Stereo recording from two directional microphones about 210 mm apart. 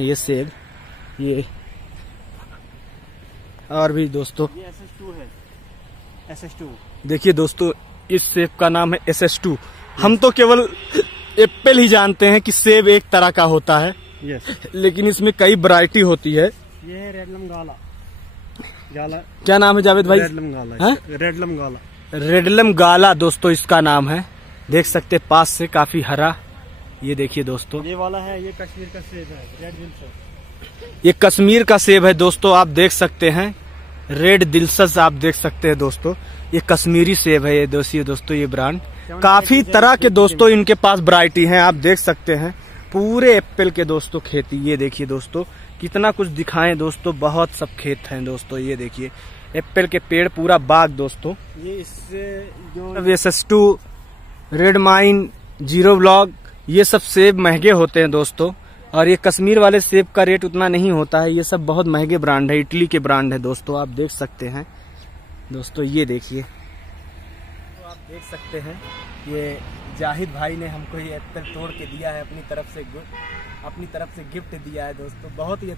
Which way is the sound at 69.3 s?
15° left (ahead or behind).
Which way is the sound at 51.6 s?
45° left (ahead or behind).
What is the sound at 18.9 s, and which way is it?
Speech, 45° left (ahead or behind).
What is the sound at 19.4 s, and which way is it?
Speech, 20° left (ahead or behind).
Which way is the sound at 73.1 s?
40° left (ahead or behind).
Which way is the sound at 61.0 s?
20° left (ahead or behind).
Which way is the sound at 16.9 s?
50° left (ahead or behind).